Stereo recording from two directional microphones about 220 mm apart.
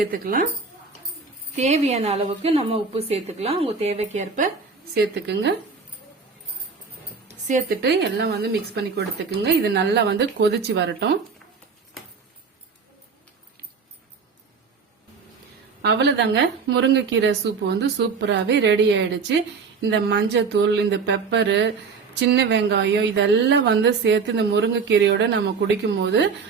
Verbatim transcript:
சேர்த்துக்கலாம். தேவையான அளவுக்கு நம்ம உப்பு சேர்த்துக்கலாம். உங்க தேவைக்கு ஏற்ப சேர்த்துக்குங்க. சேர்த்துட்டு எல்லாம் வந்து மிக்ஸ் பண்ணி கொடுத்துக்குங்க. இது நல்லா வந்து கொதிச்சு வரட்டும். அவ்வளவுதாங்க, முருங்கைக்கீரை சூப் வந்து சூப்பராகவே ரெடி ஆயிடுச்சு. இந்த மஞ்சத்தூள், இந்த பெப்பரு, சின்ன வெங்காயம் இதெல்லாம் வந்து சேர்த்து இந்த முருங்கைக்கீரையோட நம்ம குடிக்கும் போது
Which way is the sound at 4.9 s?
50° right (ahead or behind).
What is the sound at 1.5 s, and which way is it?
A woman's voice, 30° right (ahead or behind).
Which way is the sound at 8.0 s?
50° right (ahead or behind).